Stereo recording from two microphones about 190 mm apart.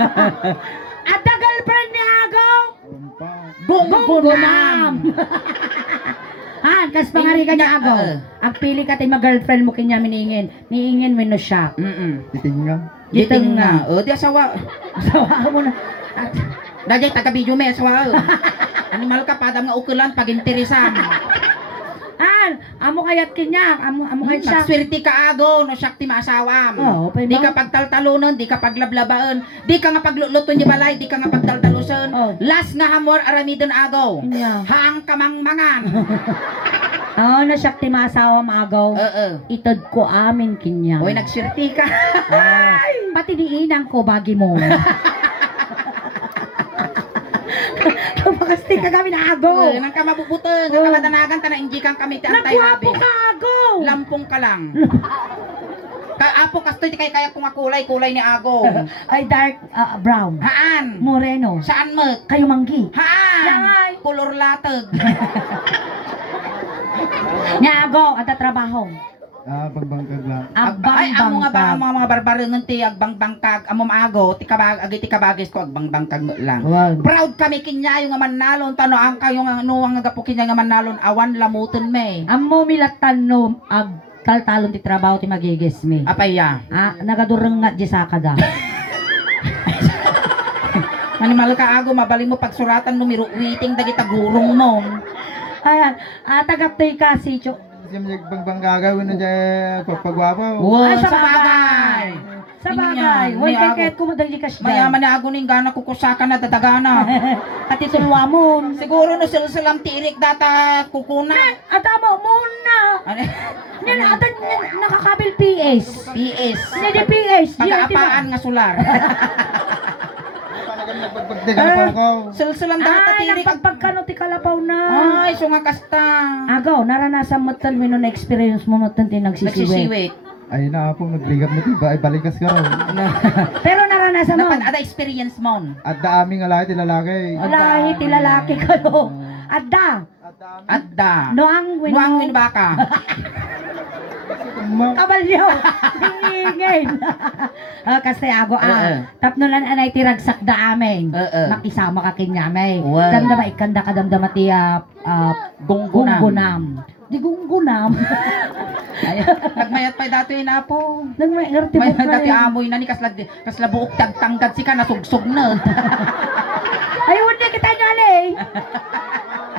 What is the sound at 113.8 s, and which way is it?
Speech, 65° left (ahead or behind).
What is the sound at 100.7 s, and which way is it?
A woman's voice, 65° left (ahead or behind).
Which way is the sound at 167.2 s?
65° left (ahead or behind).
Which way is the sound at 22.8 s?
65° left (ahead or behind).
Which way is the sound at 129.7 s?
65° left (ahead or behind).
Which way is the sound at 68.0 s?
60° left (ahead or behind).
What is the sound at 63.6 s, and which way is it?
A woman's voice, 65° left (ahead or behind).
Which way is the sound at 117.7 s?
65° left (ahead or behind).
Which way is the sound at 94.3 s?
65° left (ahead or behind).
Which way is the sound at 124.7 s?
65° left (ahead or behind).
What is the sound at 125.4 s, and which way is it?
Speech, 65° left (ahead or behind).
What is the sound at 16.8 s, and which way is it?
Speech, 65° left (ahead or behind).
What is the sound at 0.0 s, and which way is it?
Snicker, 65° left (ahead or behind).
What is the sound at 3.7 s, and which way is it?
A child's voice, 65° left (ahead or behind).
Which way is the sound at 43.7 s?
65° left (ahead or behind).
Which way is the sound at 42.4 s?
60° left (ahead or behind).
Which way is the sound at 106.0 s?
65° left (ahead or behind).